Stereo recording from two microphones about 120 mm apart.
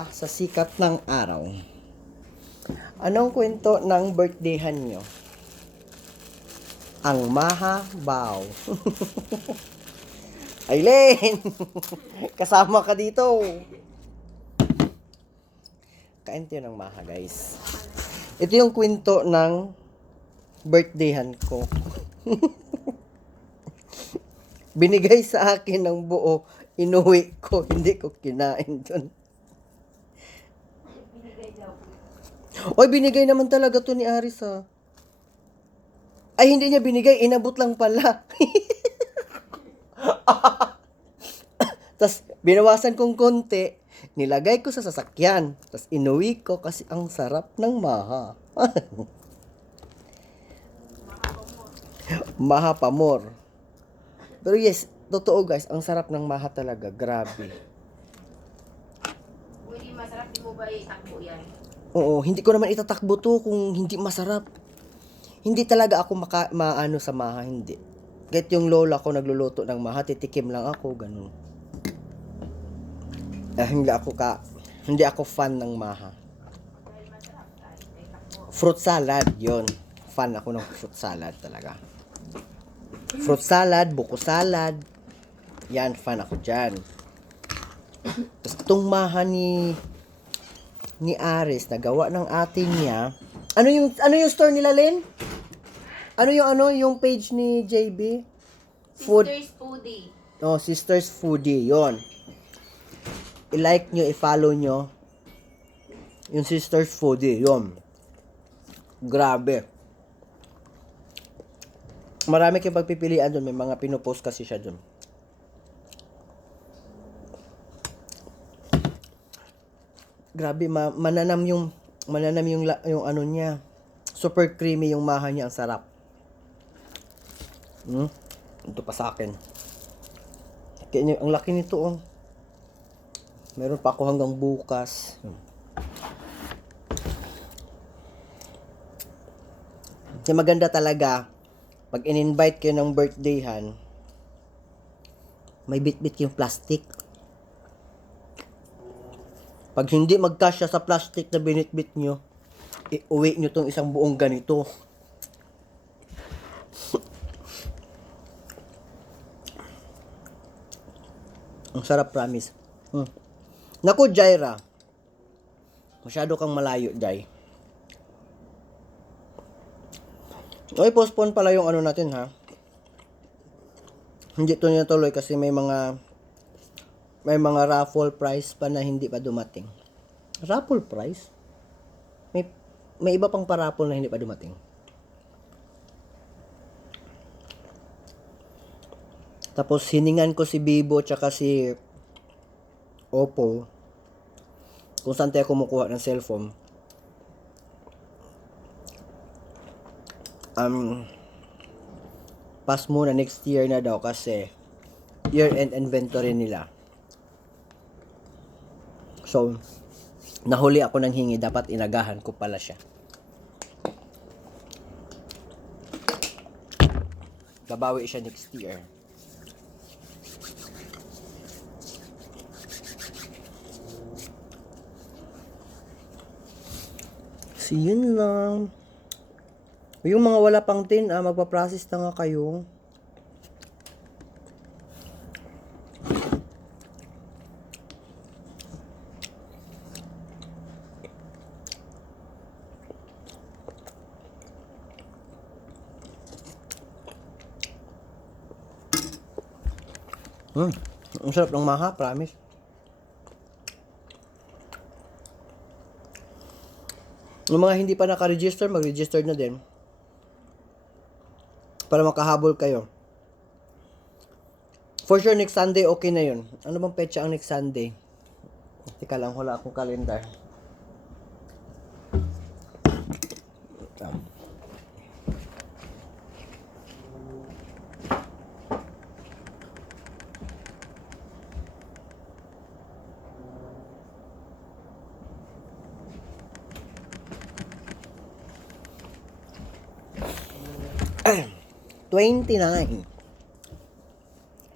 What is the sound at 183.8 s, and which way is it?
Speech, 10° right (ahead or behind).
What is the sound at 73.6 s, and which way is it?
Speech, 30° right (ahead or behind).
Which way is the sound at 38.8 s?
20° right (ahead or behind).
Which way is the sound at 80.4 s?
Centre (ahead or behind).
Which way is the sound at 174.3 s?
20° right (ahead or behind).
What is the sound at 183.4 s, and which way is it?
Speech, 25° right (ahead or behind).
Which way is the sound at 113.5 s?
30° right (ahead or behind).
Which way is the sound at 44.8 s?
Centre (ahead or behind).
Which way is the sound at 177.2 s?
20° right (ahead or behind).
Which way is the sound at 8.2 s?
5° right (ahead or behind).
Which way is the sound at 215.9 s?
Centre (ahead or behind).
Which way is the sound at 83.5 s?
25° right (ahead or behind).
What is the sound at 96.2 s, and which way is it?
Speech, 35° right (ahead or behind).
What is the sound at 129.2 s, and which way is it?
Crumpling, 15° right (ahead or behind).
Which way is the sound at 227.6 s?
25° right (ahead or behind).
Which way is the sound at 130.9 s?
20° right (ahead or behind).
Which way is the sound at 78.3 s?
25° right (ahead or behind).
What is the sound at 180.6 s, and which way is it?
Speech, 20° right (ahead or behind).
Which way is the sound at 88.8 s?
25° right (ahead or behind).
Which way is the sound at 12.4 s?
35° right (ahead or behind).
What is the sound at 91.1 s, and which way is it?
Speech, 25° right (ahead or behind).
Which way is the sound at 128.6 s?
15° right (ahead or behind).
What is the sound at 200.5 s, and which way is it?
Speech, 25° right (ahead or behind).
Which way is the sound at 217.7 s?
20° right (ahead or behind).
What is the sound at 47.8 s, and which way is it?
A man's voice, 25° right (ahead or behind).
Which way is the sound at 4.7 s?
5° right (ahead or behind).